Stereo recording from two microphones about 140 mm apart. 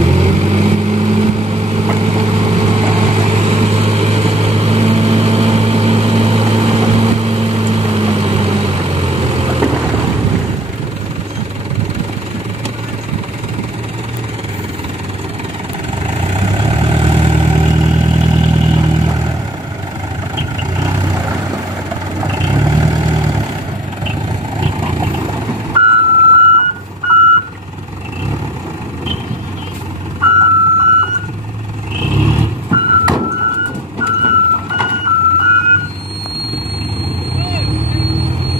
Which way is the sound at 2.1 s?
45° right (ahead or behind).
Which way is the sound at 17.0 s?
40° right (ahead or behind).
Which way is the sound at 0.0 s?
50° right (ahead or behind).